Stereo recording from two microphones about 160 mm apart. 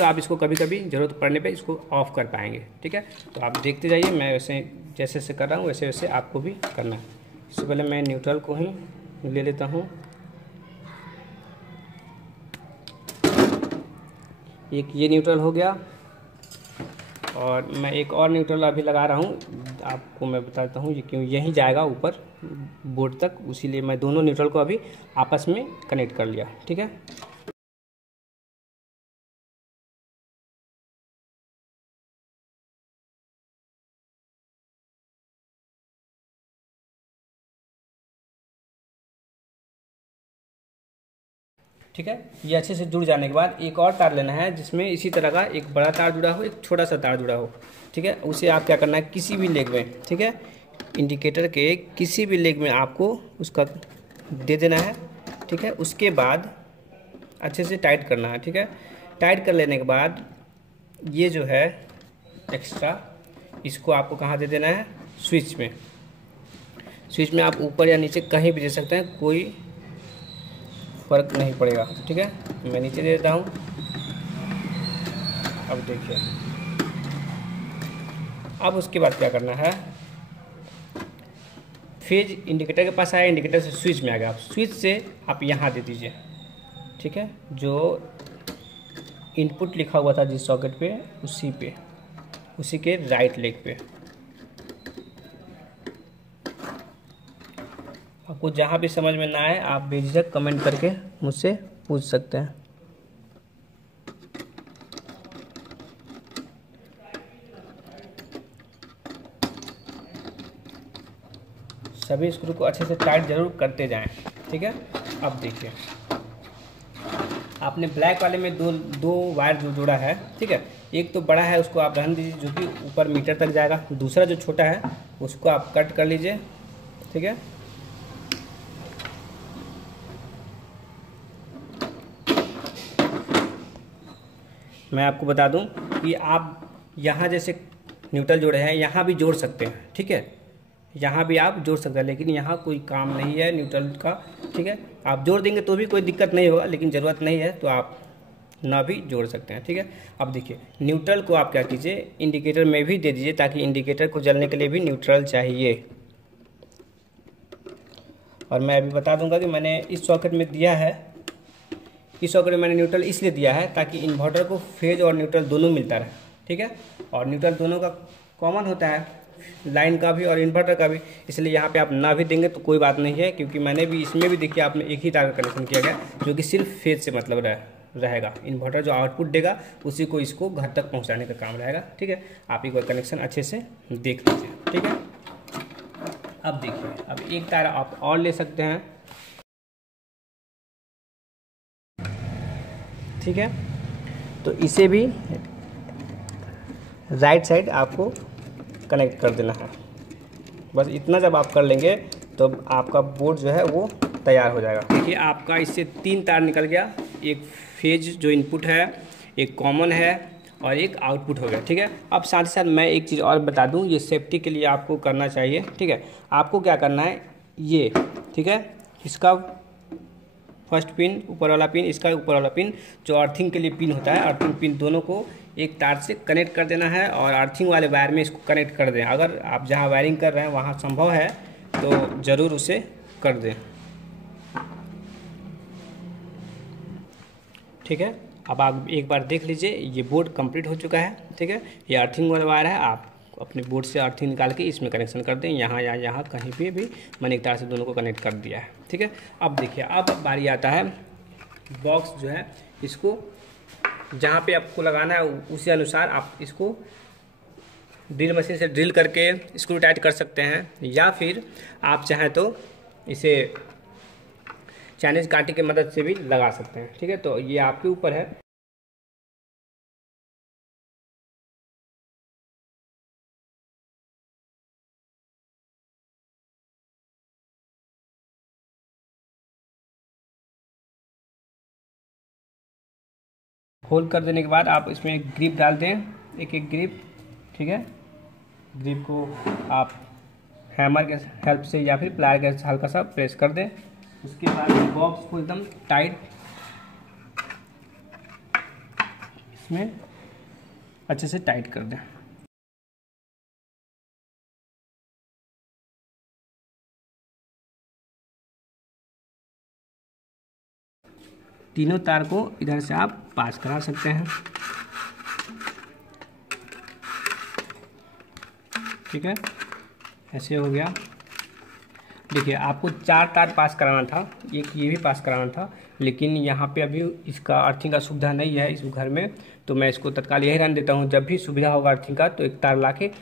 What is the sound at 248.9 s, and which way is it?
Speech, 75° right (ahead or behind).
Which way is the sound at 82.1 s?
55° right (ahead or behind).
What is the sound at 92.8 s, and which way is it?
Speech, 60° right (ahead or behind).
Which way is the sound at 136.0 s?
55° right (ahead or behind).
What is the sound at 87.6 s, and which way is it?
A man's voice, 40° right (ahead or behind).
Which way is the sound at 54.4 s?
40° right (ahead or behind).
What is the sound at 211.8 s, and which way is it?
Speech, 40° right (ahead or behind).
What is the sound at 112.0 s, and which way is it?
Speech, 45° right (ahead or behind).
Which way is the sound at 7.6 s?
40° right (ahead or behind).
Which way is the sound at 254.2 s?
90° right.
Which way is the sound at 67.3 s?
35° right (ahead or behind).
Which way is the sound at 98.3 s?
40° right (ahead or behind).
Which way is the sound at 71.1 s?
35° right (ahead or behind).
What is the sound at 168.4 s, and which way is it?
Speech, 70° right (ahead or behind).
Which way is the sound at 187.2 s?
70° right (ahead or behind).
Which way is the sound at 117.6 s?
55° right (ahead or behind).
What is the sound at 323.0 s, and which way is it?
Speech, 60° left (ahead or behind).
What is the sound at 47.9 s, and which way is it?
Speech, 50° right (ahead or behind).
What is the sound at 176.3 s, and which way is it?
Speech, 55° right (ahead or behind).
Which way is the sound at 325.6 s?
50° left (ahead or behind).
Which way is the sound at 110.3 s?
10° left (ahead or behind).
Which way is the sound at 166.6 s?
55° right (ahead or behind).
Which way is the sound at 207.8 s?
55° right (ahead or behind).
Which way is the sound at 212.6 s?
30° right (ahead or behind).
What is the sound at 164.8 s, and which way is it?
A man's voice, 55° right (ahead or behind).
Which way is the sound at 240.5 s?
60° right (ahead or behind).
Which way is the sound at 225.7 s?
70° right (ahead or behind).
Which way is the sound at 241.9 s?
45° right (ahead or behind).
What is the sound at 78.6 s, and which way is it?
Speech, 45° right (ahead or behind).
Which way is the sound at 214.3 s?
35° right (ahead or behind).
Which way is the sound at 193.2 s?
40° right (ahead or behind).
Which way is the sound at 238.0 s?
50° right (ahead or behind).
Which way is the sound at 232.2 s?
90° right.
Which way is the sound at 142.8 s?
55° right (ahead or behind).